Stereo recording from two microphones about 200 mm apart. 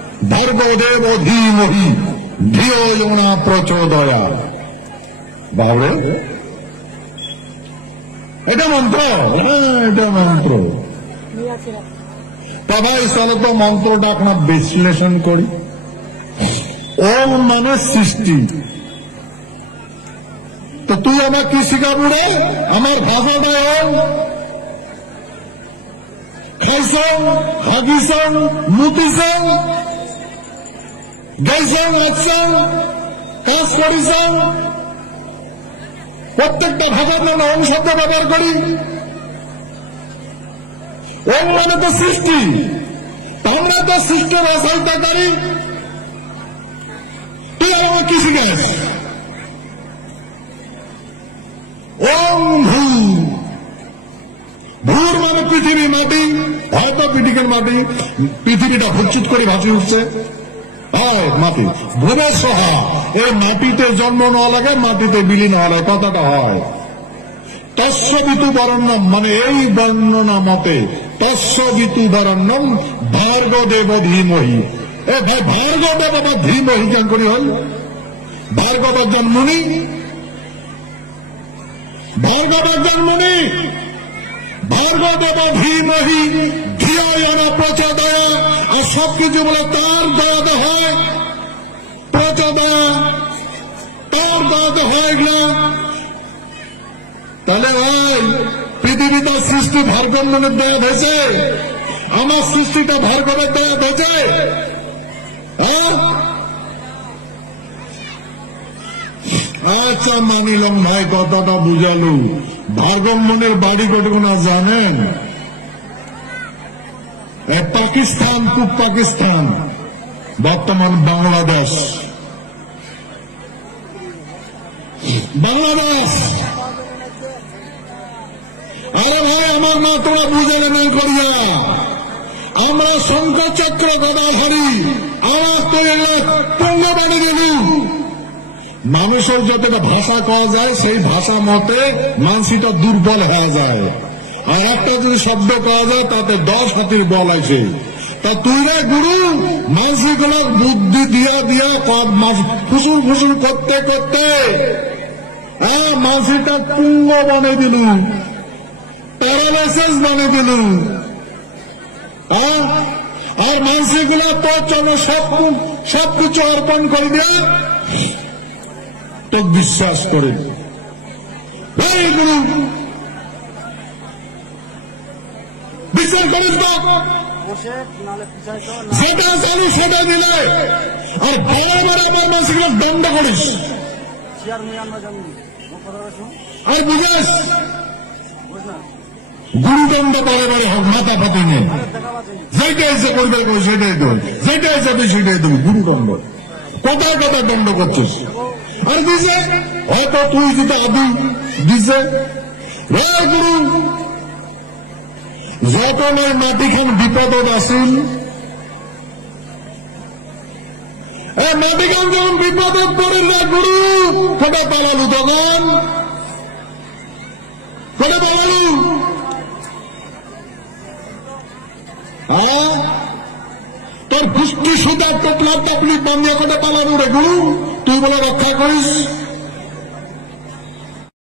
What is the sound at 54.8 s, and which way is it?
A man's voice, 40° right (ahead or behind).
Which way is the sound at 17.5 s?
40° right (ahead or behind).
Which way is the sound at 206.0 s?
35° right (ahead or behind).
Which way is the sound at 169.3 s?
35° right (ahead or behind).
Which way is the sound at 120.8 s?
35° right (ahead or behind).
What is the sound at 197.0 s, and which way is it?
A man's voice, 40° right (ahead or behind).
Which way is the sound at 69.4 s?
35° right (ahead or behind).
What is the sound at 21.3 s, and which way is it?
A man's voice, 40° right (ahead or behind).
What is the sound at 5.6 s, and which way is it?
A man's voice, 45° right (ahead or behind).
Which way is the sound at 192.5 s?
40° right (ahead or behind).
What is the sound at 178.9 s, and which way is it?
A man's voice, 40° right (ahead or behind).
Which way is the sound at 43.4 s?
40° right (ahead or behind).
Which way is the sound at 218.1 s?
40° right (ahead or behind).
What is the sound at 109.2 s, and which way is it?
A man's voice, 40° right (ahead or behind).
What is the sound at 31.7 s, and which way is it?
A man's voice, 40° right (ahead or behind).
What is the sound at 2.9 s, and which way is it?
A man's voice, 40° right (ahead or behind).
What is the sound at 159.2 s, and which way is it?
A man's voice, 45° right (ahead or behind).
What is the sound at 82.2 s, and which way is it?
A man's voice, 40° right (ahead or behind).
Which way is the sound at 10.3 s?
50° right (ahead or behind).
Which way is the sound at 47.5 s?
40° right (ahead or behind).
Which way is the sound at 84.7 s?
40° right (ahead or behind).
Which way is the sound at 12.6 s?
35° right (ahead or behind).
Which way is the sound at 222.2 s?
35° right (ahead or behind).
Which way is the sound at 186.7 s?
40° right (ahead or behind).